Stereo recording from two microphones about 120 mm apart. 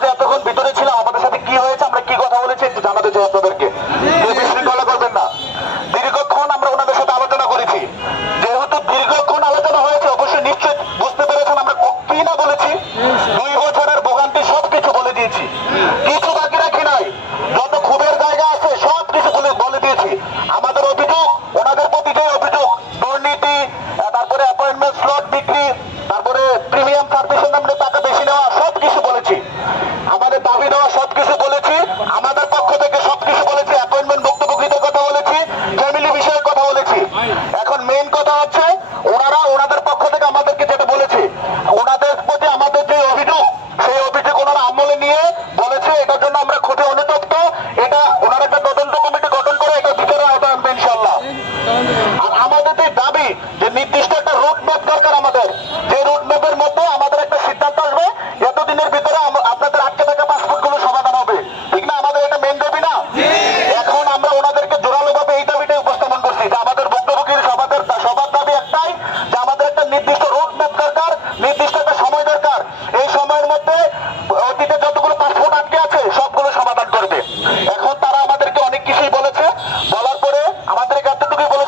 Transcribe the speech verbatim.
এতক্ষণ ভিতরে ছিলাম, আমাদের সাথে কি হয়েছে, আমরা কি কথা বলেছি একটু জানাতে চাই আপনাদেরকে। বিশৃঙ্খলা করবেন না। দীর্ঘক্ষণ আমরা ওনাদের সাথে আলোচনা করেছি। যেহেতু দীর্ঘক্ষণ আলোচনা হয়েছে, অবশ্যই নিশ্চয় বুঝতে পেরেছেন আমরা কি না বলেছি। দুই বছরের ভোগান্তি সবকিছু বলে দিয়েছি, কিছু বাকি রাখি নাই। যত ক্ষোভের জায়গা আছে সব কিছু বলে দিয়েছি। আমাদের অভিযোগ, ওনাদের প্রতি যে অভিযোগ, দুর্নীতি, তারপরে অ্যাপয়েন্টমেন্ট স্লট বিক্রি, তারপরে প্রিমিয়াম সার্ভিসের নামে টাকা বেশি নেওয়া, সব কিছু বলেছি। আমাদের দাবি দেওয়া সবকিছু বলেছি। আমাদের পক্ষ থেকে সবকিছু বলেছি। অ্যাপয়েন্টমেন্ট ভুক্তভোগীদের কথা বলেছি, ফ্যামিলি বিষয়ে কথা বলেছি। এখন মেইন কথা হচ্ছে ওনারা ওনাদের পক্ষ থেকে আমাদেরকে যেটা বলেছে, ওনাদের প্রতি আমাদের যে অভিযোগ, সেই অভিযোগ ওনারা আমলে নিয়ে বলেছে এটার জন্য আমরা খুবই অনুতপ্ত। এটা ওনারা একটা তদন্ত কমিটি গঠন করে এটা বিচারের আওতায় আনবে ইনশাআল্লাহ। আর আমাদের যে দাবি, যে নির্দিষ্ট একটা রুট ম্যাপ দরকার আমাদের, যে রুট ম্যাপের মধ্যে আমাদের একটা সিদ্ধান্ত আসবে এতদিনের ভিতরে আপনাদের আটকে থাকা পাসপোর্ট গুলো সমাধান হবে, ঠিক না? আমাদের এটা মেন দাবি না? এখন আমরা ওনাদেরকে জোরালো ভাবে এই দাবিটাই উপস্থাপন করছি যে আমাদের ভুক্তভোগীর সবার সবার দাবি একটাই, যে আমাদের একটা নির্দিষ্ট রুট ম্যাপ দরকার, নির্দিষ্ট একটা সময় দরকার। এই সময়ের মধ্যে অতীতে যতগুলো পাসপোর্ট আটকে আছে সবগুলো সমাধান করবে। এখন তারা আমাদেরকে অনেক কিছুই বলেছে, বলার পরে আমাদেরকে এতটুকুই বলেছে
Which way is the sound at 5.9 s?
20° right (ahead or behind).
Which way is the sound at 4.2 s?
30° right (ahead or behind).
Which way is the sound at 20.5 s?
40° right (ahead or behind).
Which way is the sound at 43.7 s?
30° right (ahead or behind).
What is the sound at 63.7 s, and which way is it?
Music, 35° right (ahead or behind).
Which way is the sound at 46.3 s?
20° right (ahead or behind).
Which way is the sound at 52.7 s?
45° right (ahead or behind).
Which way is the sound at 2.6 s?
35° right (ahead or behind).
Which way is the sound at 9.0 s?
35° right (ahead or behind).